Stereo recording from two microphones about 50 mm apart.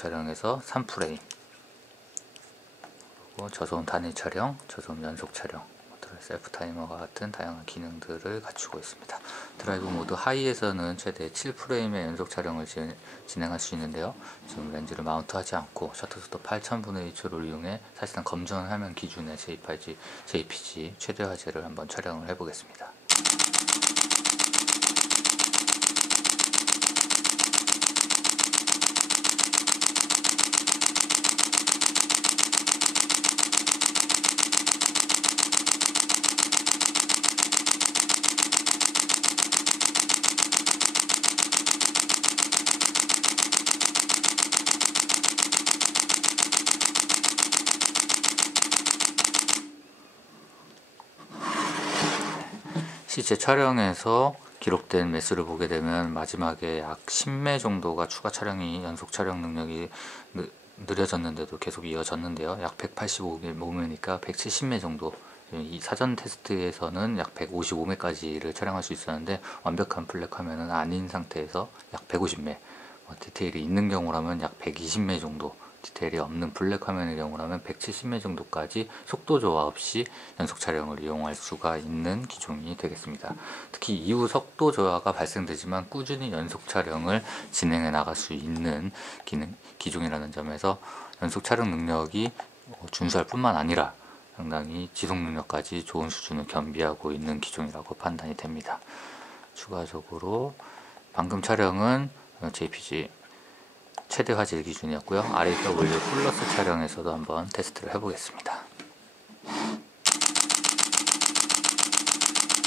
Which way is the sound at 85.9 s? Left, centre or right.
Right.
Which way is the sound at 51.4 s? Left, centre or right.
Centre.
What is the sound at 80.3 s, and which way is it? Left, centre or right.
Speech, centre.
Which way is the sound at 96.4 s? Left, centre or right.
Right.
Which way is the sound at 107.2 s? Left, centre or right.
Centre.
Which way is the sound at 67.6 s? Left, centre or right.
Centre.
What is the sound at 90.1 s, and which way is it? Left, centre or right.
Speech, centre.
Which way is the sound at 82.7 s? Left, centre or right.
Right.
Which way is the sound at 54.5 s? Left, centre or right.
Centre.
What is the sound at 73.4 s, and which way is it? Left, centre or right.
Speech, centre.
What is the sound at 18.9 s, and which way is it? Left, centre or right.
Speech, right.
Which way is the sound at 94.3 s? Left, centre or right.
Right.